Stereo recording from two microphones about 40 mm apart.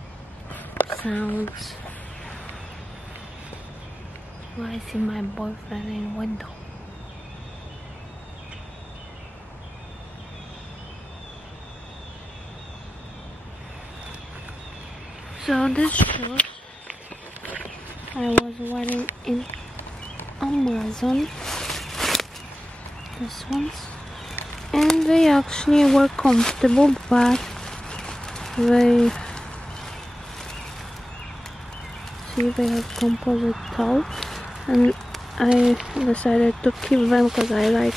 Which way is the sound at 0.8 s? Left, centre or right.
Left.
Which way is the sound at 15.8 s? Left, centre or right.
Left.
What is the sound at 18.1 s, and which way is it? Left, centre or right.
Speech, left.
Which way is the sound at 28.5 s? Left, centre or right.
Centre.